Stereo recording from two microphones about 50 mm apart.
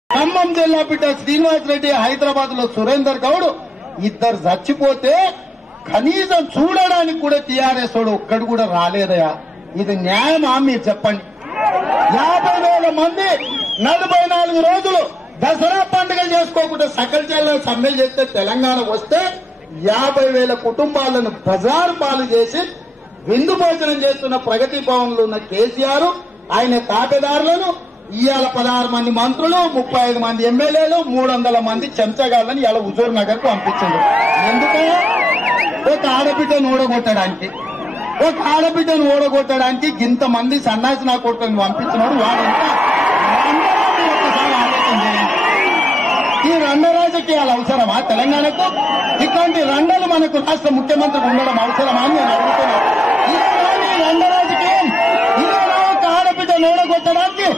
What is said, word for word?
ఖమ్మం జిల్లా బిడ్డ శ్రీనివాస్ రెడ్డి హైదరాబాద్ లో సురేందర్ గౌడ్ ఇద్దరు చచ్చిపోతే కనీసం చూడడానికి కూడా టీఆర్ఎస్ వాడు ఒక్కడు కూడా రాలేదయా. ఇది న్యాయమా మీరు చెప్పండి. యాభై వేల మంది నలభై నాలుగు రోజులు దసరా పండుగ చేసుకోకుండా సకల జిల్లా సమ్మెలు చేస్తే తెలంగాణ వస్తే యాభై వేల కుటుంబాలను బజారు పాలు చేసి విందు భోజనం చేస్తున్న ప్రగతి భవన్ లో ఉన్న కేసీఆర్ ఆయన తాపెదారులను ఇవాళ పదహారు మంది మంత్రులు ముప్పై ఐదు మంది ఎమ్మెల్యేలు మూడు వందల మంది చెంచగాళ్ళని ఇవాళ హుజూర్ నగర్ కు పంపించారు. ఎందుకు? ఒక ఆడబిడ్డను ఓడగొట్టడానికి ఒక ఆడబిడ్డను ఓడగొట్టడానికి ఇంతమంది సన్నాసి నా కొడుకుని పంపించినాడు. వాడంతా ఒకసారి ఆలోచన చేయండి. ఈ రండ రాజకీయాలు అవసరమా తెలంగాణకు? ఇట్లాంటి రండలు మనకు రాష్ట్ర ముఖ్యమంత్రికి ఉండడం అవసరమా అని నేను అడుగుతున్నాను. ఈ రండ రాజకీయం ఇదేనా ఒక ఆడబిడ్డను ఓడగొట్టడానికి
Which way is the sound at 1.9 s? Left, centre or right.
Centre.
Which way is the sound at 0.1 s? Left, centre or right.
Right.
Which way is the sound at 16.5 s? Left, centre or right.
Right.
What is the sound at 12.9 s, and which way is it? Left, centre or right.
A man's voice, centre.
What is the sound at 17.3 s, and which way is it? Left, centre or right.
A man's voice, right.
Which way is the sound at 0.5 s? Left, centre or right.
Centre.